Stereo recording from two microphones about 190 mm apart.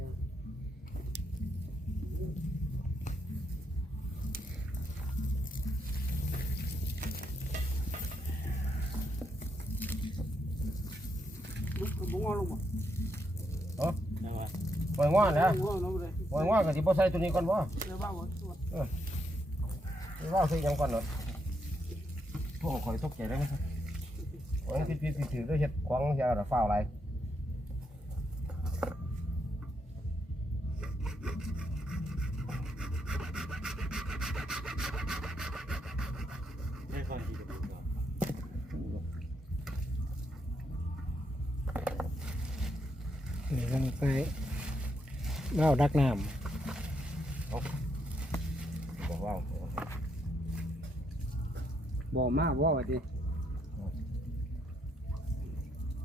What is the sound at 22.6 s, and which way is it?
Speech, centre (ahead or behind).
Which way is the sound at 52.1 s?
60° right (ahead or behind).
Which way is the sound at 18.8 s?
10° right (ahead or behind).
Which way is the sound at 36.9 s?
50° right (ahead or behind).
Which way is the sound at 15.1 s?
5° right (ahead or behind).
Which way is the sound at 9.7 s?
10° left (ahead or behind).